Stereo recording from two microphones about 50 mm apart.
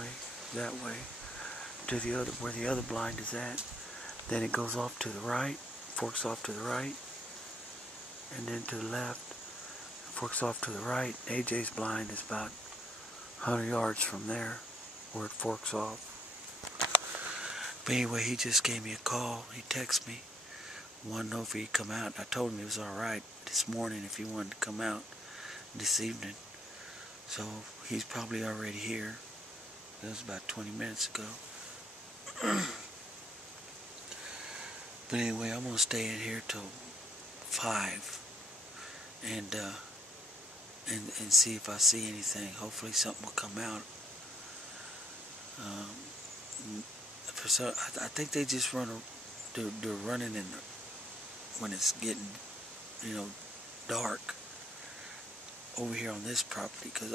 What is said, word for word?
that way to the other, where the other blind is at. Then it goes off to the right, forks off to the right, and then to the left, forks off to the right. A J's blind is about one hundred yards from there where it forks off. But anyway, he just gave me a call. He texted me, wanted to know if he'd come out. I told him it was alright this morning if he wanted to come out this evening. So he's probably already here. That was about twenty minutes ago. But anyway, I'm going to stay in here till five and, uh, and, and see if I see anything. Hopefully something will come out. Um, for so, I, I think they just run, a, they're, they're running in the, when it's getting, you know, dark over here on this property, because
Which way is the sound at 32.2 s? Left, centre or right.
Centre.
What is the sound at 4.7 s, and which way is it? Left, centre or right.
Speech, centre.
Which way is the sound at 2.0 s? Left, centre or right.
Left.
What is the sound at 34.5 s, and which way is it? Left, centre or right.
Speech, centre.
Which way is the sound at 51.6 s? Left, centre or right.
Centre.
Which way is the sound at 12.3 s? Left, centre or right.
Left.